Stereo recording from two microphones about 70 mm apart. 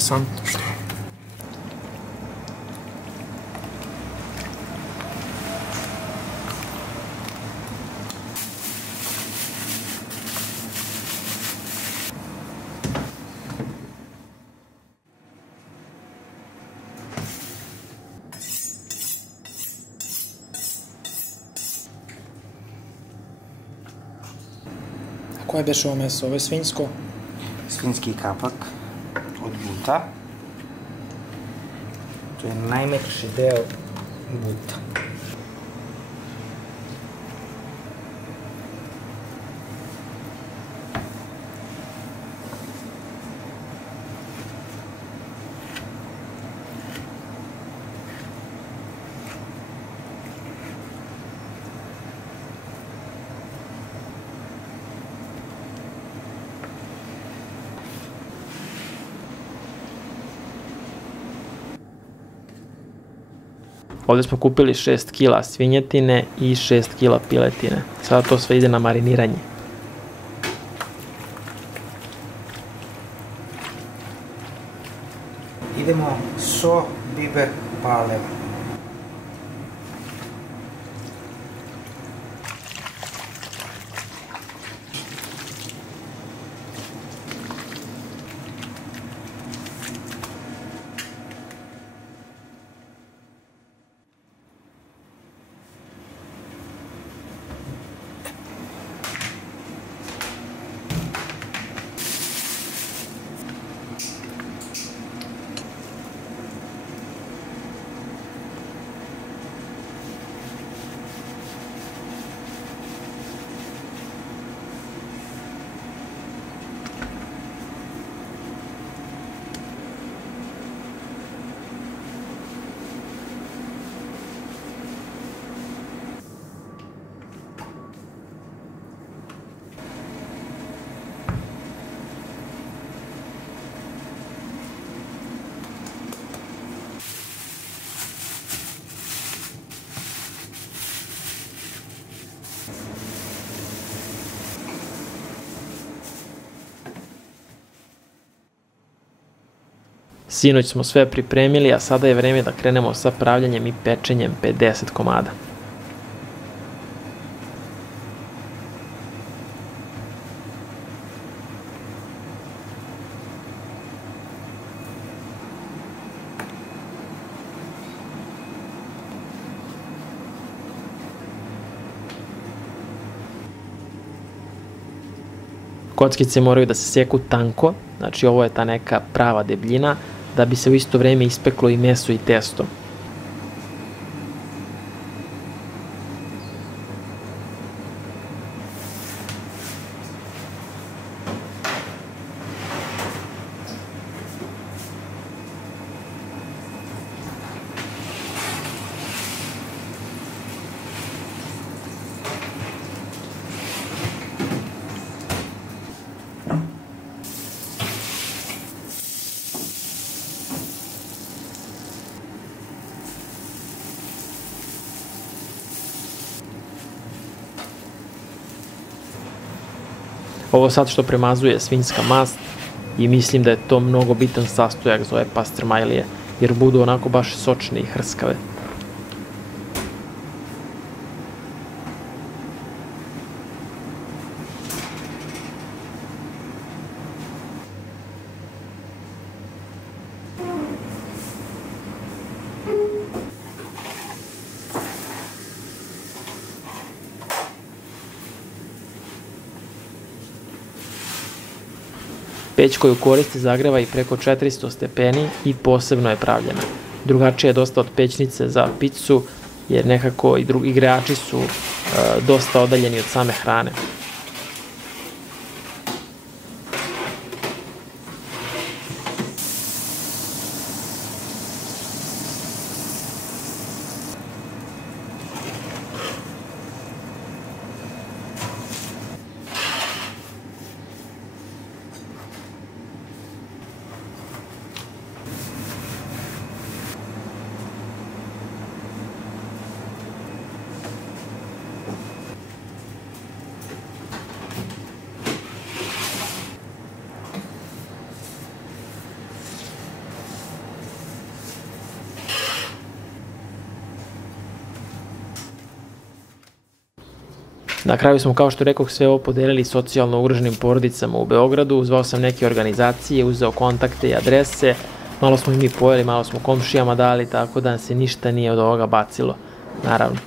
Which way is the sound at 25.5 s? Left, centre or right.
Centre.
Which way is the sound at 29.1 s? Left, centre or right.
Centre.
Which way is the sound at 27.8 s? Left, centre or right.
Right.